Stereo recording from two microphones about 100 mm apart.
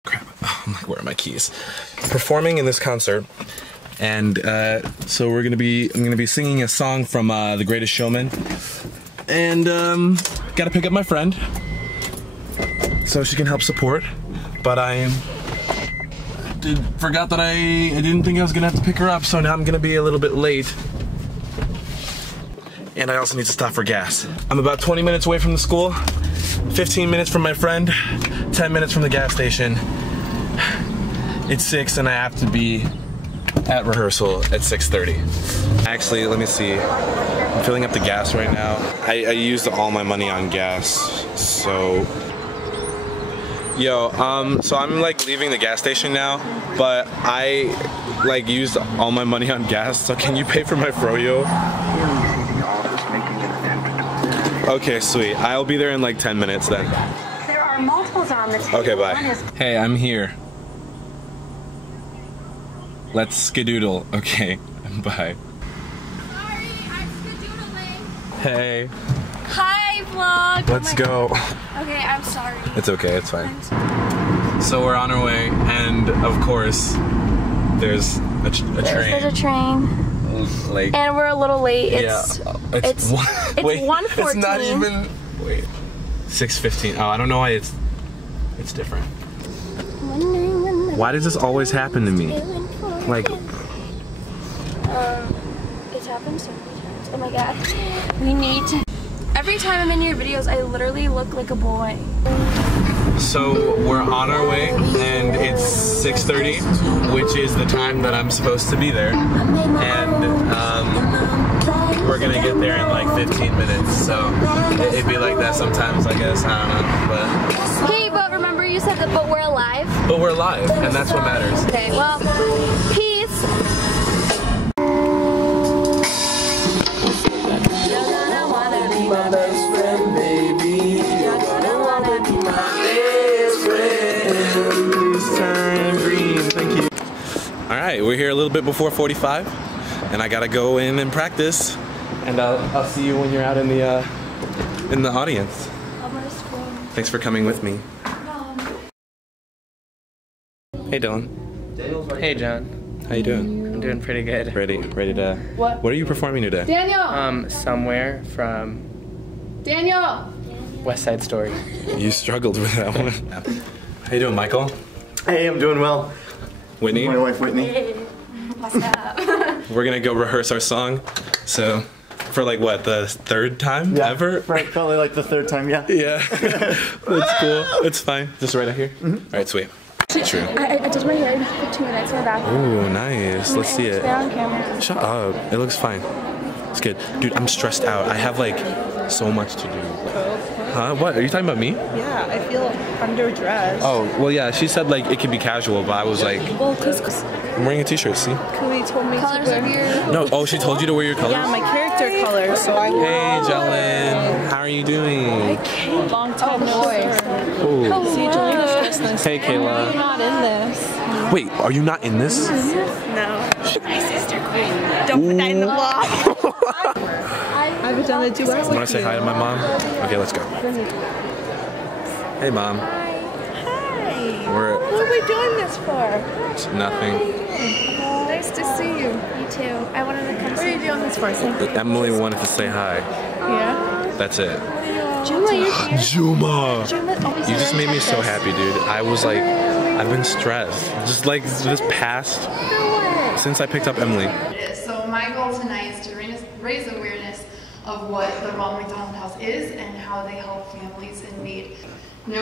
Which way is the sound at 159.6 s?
60° right (ahead or behind).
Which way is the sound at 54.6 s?
5° right (ahead or behind).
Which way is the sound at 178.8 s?
10° left (ahead or behind).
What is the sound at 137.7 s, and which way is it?
Speech, centre (ahead or behind).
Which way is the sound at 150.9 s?
15° left (ahead or behind).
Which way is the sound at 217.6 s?
30° left (ahead or behind).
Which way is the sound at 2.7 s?
15° right (ahead or behind).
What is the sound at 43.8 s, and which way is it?
Speech, 5° right (ahead or behind).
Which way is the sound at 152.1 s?
5° right (ahead or behind).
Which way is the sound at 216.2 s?
20° right (ahead or behind).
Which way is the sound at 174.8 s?
55° right (ahead or behind).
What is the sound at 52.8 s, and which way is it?
Vehicle, 40° right (ahead or behind).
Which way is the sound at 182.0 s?
15° right (ahead or behind).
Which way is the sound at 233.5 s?
5° right (ahead or behind).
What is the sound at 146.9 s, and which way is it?
Speech, 10° right (ahead or behind).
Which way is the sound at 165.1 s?
15° right (ahead or behind).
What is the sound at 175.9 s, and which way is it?
Speech, 20° left (ahead or behind).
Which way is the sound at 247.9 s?
Centre (ahead or behind).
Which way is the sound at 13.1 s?
15° right (ahead or behind).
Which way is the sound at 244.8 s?
5° left (ahead or behind).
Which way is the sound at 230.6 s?
10° right (ahead or behind).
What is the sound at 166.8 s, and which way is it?
A man's voice, 15° left (ahead or behind).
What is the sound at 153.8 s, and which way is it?
Speech, 10° right (ahead or behind).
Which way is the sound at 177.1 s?
10° right (ahead or behind).